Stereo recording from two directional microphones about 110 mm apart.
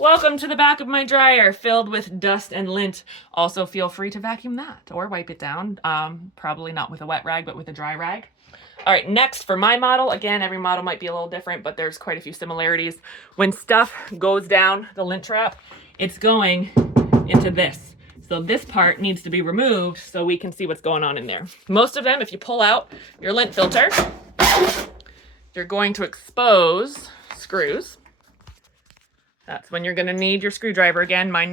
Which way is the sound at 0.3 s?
50° left (ahead or behind).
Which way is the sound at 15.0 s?
40° left (ahead or behind).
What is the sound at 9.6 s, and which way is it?
Speech, 30° left (ahead or behind).